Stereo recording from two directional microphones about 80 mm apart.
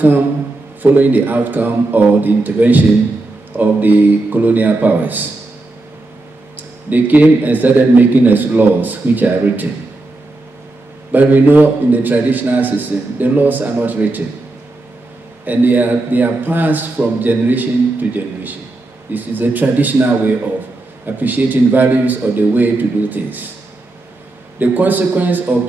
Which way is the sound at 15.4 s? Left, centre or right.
Right.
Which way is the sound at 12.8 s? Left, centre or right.
Right.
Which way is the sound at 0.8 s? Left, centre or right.
Right.